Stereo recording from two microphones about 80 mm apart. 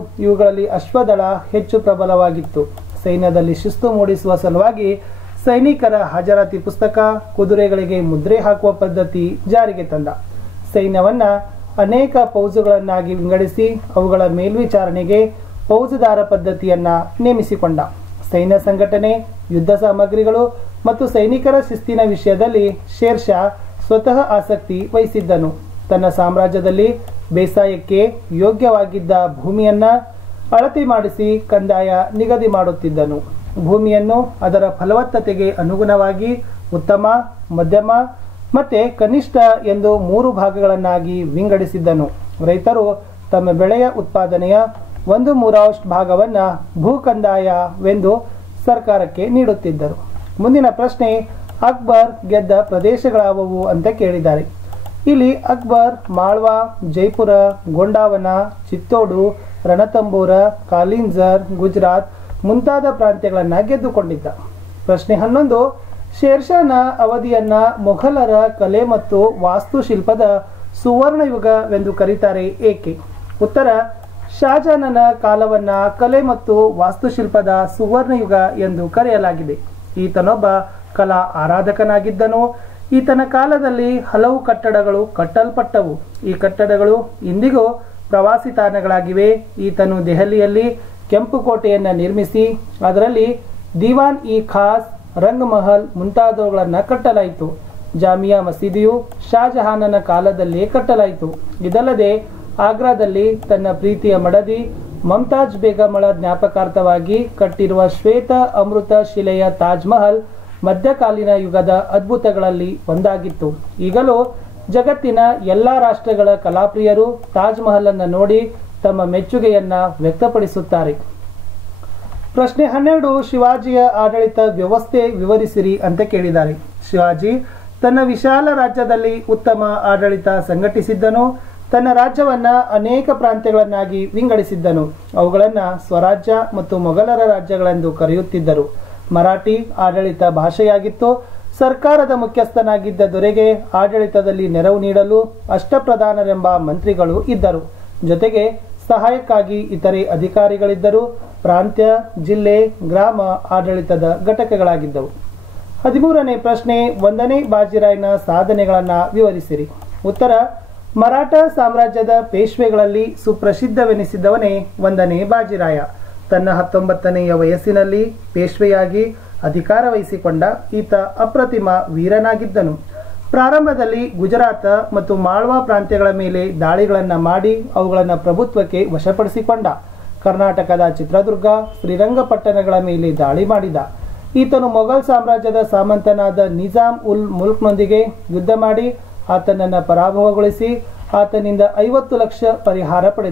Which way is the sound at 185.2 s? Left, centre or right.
Centre.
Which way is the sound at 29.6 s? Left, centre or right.
Centre.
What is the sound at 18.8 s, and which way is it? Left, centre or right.
A woman's voice, centre.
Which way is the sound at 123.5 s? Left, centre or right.
Centre.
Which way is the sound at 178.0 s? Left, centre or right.
Centre.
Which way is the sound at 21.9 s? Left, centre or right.
Centre.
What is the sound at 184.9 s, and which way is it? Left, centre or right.
Speech, right.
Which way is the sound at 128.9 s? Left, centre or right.
Centre.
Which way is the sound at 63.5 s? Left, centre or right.
Right.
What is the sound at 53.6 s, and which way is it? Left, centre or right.
Speech, centre.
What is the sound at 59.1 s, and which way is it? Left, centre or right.
Speech, centre.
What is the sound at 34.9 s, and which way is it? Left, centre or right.
Speech, right.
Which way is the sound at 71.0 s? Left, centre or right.
Centre.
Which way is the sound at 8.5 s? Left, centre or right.
Centre.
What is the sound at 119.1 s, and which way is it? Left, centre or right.
Speech, centre.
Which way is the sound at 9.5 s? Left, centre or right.
Centre.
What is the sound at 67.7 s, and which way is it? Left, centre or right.
Speech, centre.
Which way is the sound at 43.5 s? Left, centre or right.
Centre.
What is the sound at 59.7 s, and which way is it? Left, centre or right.
Speech, centre.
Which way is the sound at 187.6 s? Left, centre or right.
Centre.